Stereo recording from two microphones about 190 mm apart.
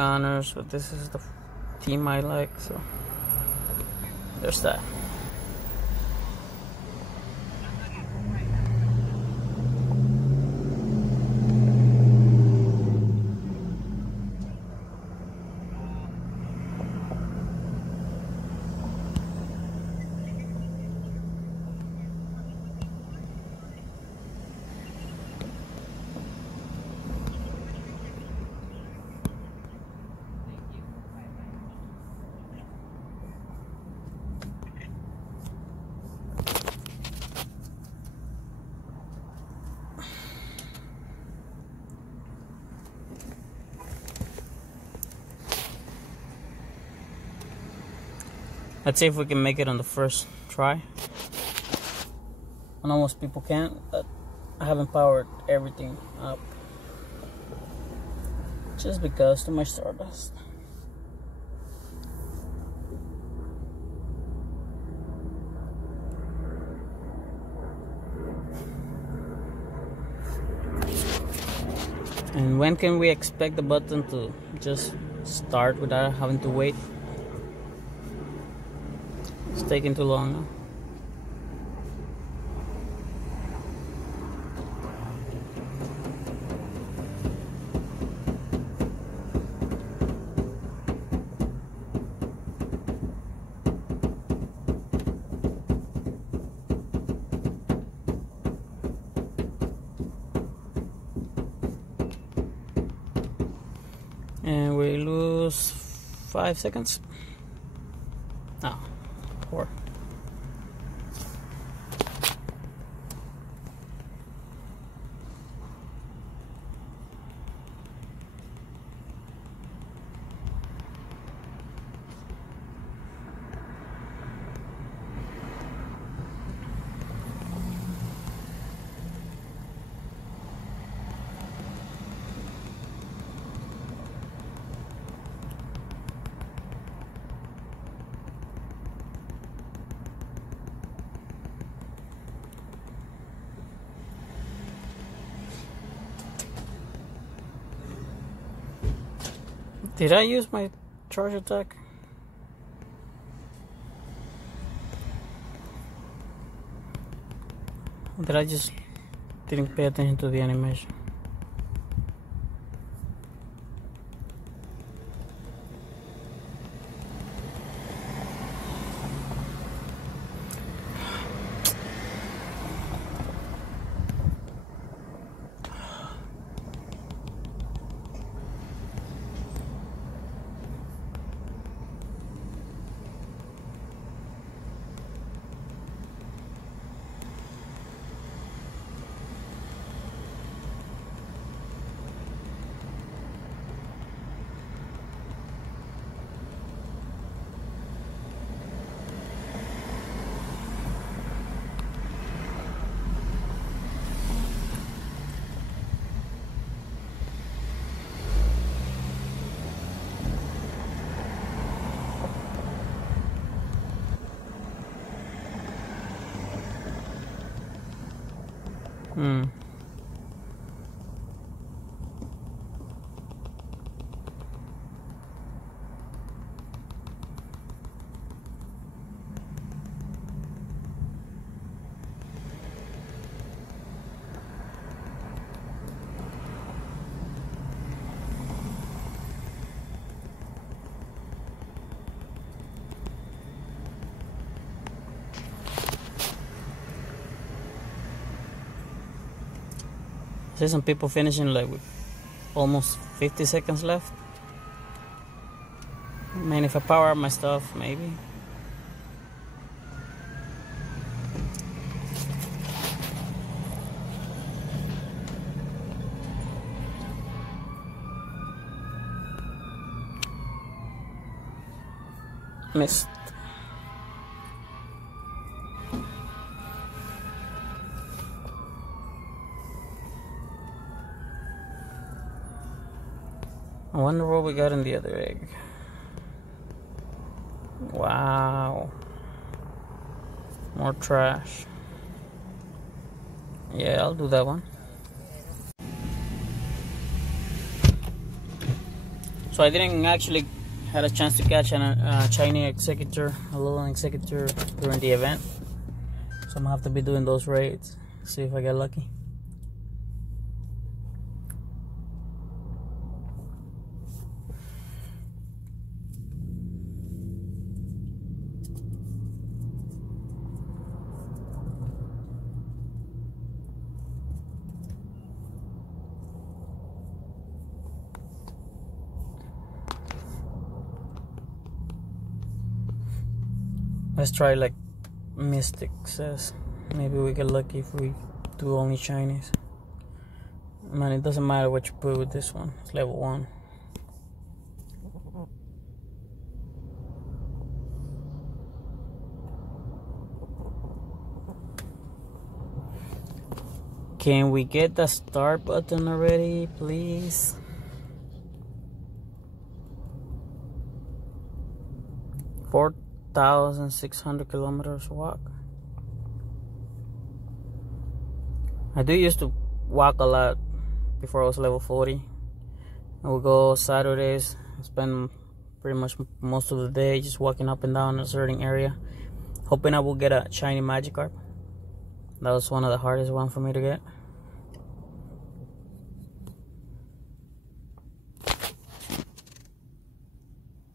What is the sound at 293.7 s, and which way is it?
Speech, 5° right (ahead or behind).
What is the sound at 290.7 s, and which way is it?
Speech, centre (ahead or behind).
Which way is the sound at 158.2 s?
5° right (ahead or behind).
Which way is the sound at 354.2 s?
Centre (ahead or behind).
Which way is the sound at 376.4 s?
10° right (ahead or behind).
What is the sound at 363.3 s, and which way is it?
Speech, 20° right (ahead or behind).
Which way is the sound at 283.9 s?
5° right (ahead or behind).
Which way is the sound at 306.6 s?
10° left (ahead or behind).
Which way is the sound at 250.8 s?
Centre (ahead or behind).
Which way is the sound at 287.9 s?
10° right (ahead or behind).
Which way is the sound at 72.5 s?
Centre (ahead or behind).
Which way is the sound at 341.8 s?
5° right (ahead or behind).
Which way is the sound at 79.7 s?
5° right (ahead or behind).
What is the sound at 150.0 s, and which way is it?
Speech, 10° right (ahead or behind).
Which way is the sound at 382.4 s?
5° right (ahead or behind).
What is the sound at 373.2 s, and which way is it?
Speech, 10° right (ahead or behind).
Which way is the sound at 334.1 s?
5° right (ahead or behind).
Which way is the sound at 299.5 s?
Centre (ahead or behind).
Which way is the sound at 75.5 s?
Centre (ahead or behind).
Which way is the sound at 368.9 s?
10° right (ahead or behind).